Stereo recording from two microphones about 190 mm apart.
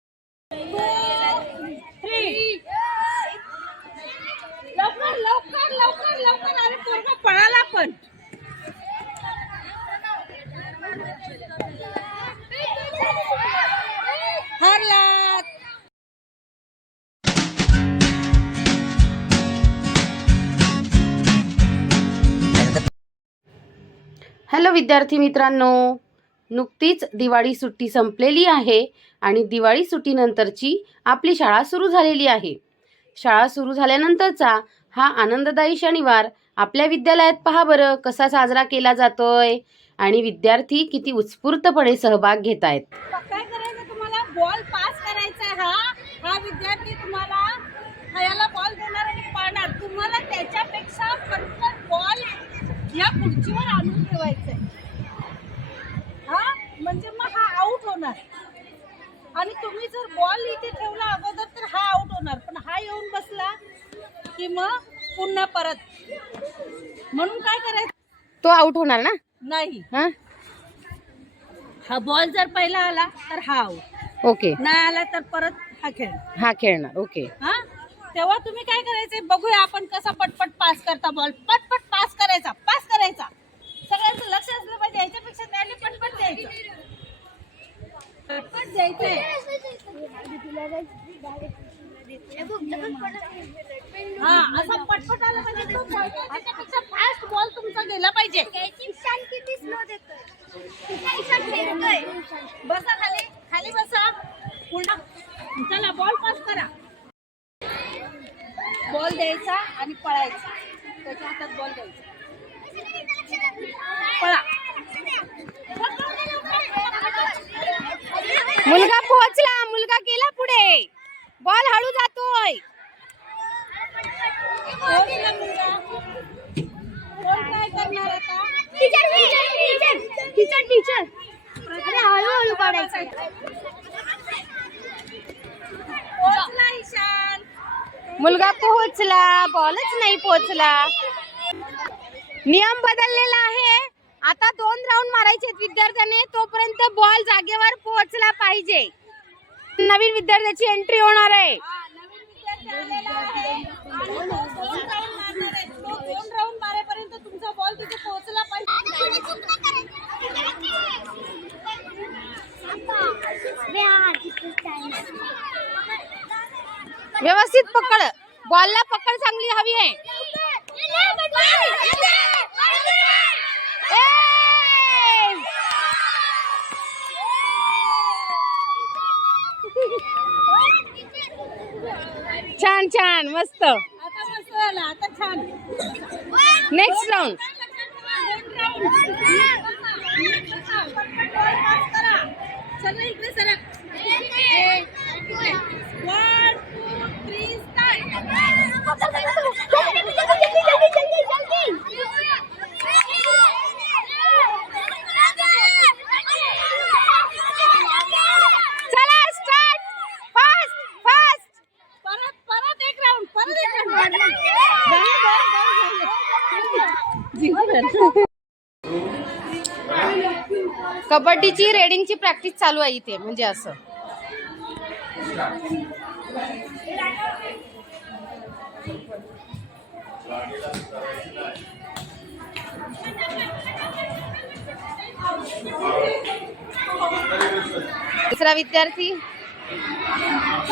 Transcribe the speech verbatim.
लवकर लवकर लवकर लवकर अरे पोरगा पळाला पण हरलात हॅलो विद्यार्थी मित्रांनो, नुकतीच दिवाळी सुट्टी संपलेली आहे आणि दिवाळी सुट्टीनंतरची आपली शाळा सुरू झालेली आहे. शाळा सुरू झाल्यानंतरचा हा आनंददायी शनिवार आपल्या विद्यालयात पहा बरं कसा साजरा केला जातोय आणि विद्यार्थी किती उत्स्फूर्तपणे सहभाग घेत आहेत. काय करायचं तुम्हाला? बॉल पास करायचा. हा हा विद्यार्थी तुम्हाला ह्याला बॉल देणार आणि पाडणार. तुम्हाला त्याच्यापेक्षा पटकन बॉल या खुर्चीवर आणून ठेवायचंय. हा म्हणजे मग हा आउट होणार आणि तुम्ही जर बॉल इथे ठेवला अगोदर तर हा आउट होणार, पण हा येऊन बसला की मग पुन्हा परत. म्हणून काय करायचं? तो आउट होणार ना? नाही. हा हा बॉल जर पहिला आला तर हा आउट. ओके. नाही आला तर परत हा खेळ हा खेळणार. ओके. हा तेव्हा तुम्ही काय करायचंय बघूया आपण कसा पटपट पास करता. बॉल पटपट पास करायचा पास करायचा. सगळ्यांचं लक्ष असलं पाहिजे. याच्यापेक्षा त्याने पटपट द्यायचं पटपट द्यायचंय. हा असा पटपट आला पाहिजे. त्याच्यापेक्षा फास्ट बॉल तुमचा गेला पाहिजे. किती स्लो देतोय. बसा खाली खाली बसा. पुन्हा चला बॉल पास करा. बॉल द्यायचा आणि पळायचा. त्याच्या हातात बॉल द्यायचा. पळा. मुलगा पोहोचला. मुलगा गेला पुढे. बॉल हळू जातोय. पोहोचला मुलगा. कोण काय करणार आता? टीचर टीचर टीचर टीचर अरे हळू हळू पडायचं. पोहोचला ईशान. मुलगा पोहोचला. बॉलच नाही पोहोचला. नियम बदललेला आहे. आता दोन राऊंड मारायचे विद्यार्थ्याने. तोपर्यंत बॉल जागेवर पोहोचला पाहिजे. नवीन विद्यार्थ्याची एंट्री होणार आहे. दोन राऊंड मारेपर्यंत तुमचा बॉल तिथे पोहोचला पाहिजे. व्यवस्थित पकड. बॉलला पकड चांगली हवी आहे. छान छान मस्त. आता मस्त झाला. आता छान. Next round. चला इकडे sir. One two three start. कबड्डीची रेडिंगची practice चालू आहे इथे. म्हणजे असं दुसरा विद्यार्थी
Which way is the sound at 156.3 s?
15° right (ahead or behind).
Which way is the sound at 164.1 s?
65° right (ahead or behind).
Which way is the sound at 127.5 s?
35° left (ahead or behind).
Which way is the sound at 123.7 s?
60° left (ahead or behind).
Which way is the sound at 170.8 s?
Centre (ahead or behind).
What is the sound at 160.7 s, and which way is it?
Chatter, 30° right (ahead or behind).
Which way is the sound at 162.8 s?
15° right (ahead or behind).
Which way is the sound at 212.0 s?
30° right (ahead or behind).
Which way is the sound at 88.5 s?
65° right (ahead or behind).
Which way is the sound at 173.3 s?
50° left (ahead or behind).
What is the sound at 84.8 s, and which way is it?
A woman's voice, 70° left (ahead or behind).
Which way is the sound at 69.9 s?
15° left (ahead or behind).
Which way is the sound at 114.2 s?
5° left (ahead or behind).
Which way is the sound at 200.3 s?
5° left (ahead or behind).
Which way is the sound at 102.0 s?
Centre (ahead or behind).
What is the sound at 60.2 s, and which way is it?
Speech, 10° left (ahead or behind).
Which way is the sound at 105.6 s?
65° left (ahead or behind).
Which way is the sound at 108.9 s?
Centre (ahead or behind).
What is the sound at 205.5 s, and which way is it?
Run, 50° left (ahead or behind).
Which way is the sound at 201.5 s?
30° right (ahead or behind).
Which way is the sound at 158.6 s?
20° left (ahead or behind).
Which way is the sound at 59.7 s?
35° left (ahead or behind).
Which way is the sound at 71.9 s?
5° left (ahead or behind).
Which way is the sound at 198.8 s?
5° left (ahead or behind).